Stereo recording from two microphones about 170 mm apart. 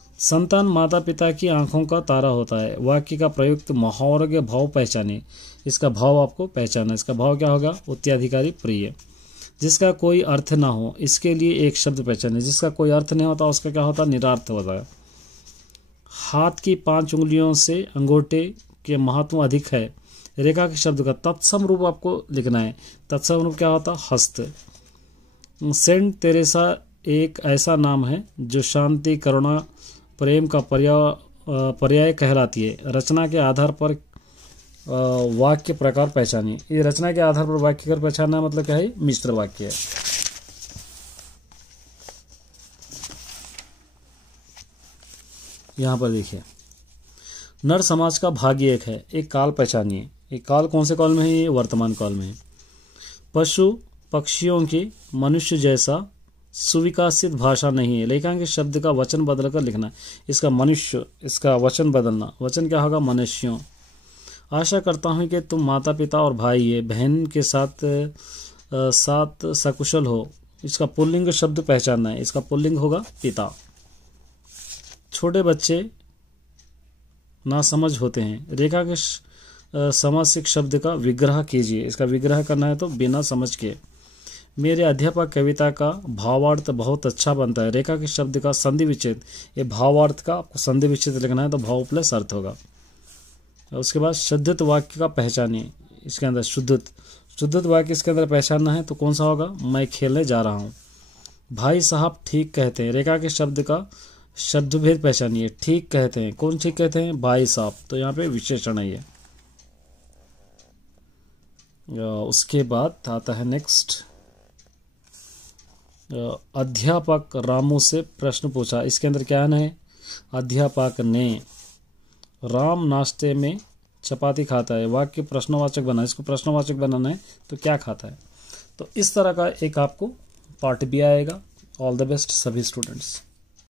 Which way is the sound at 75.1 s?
35° left (ahead or behind).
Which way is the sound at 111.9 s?
30° left (ahead or behind).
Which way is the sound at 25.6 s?
40° left (ahead or behind).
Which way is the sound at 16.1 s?
40° left (ahead or behind).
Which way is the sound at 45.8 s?
20° left (ahead or behind).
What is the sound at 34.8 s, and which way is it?
Speech, 25° left (ahead or behind).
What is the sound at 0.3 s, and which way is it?
Speech, 40° left (ahead or behind).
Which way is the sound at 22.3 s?
30° left (ahead or behind).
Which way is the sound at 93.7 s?
35° left (ahead or behind).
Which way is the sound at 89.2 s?
35° left (ahead or behind).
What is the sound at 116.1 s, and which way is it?
Speech, 30° left (ahead or behind).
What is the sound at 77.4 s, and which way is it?
Speech, 35° left (ahead or behind).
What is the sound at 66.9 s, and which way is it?
Speech, 35° left (ahead or behind).